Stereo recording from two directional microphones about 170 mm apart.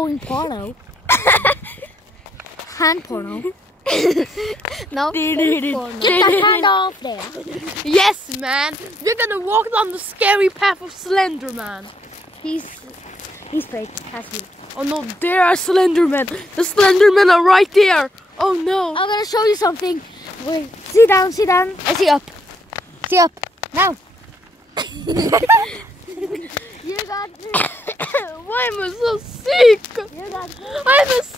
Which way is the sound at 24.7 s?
25° right (ahead or behind).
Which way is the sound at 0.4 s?
25° left (ahead or behind).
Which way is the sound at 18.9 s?
25° left (ahead or behind).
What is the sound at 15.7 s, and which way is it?
Speech, centre (ahead or behind).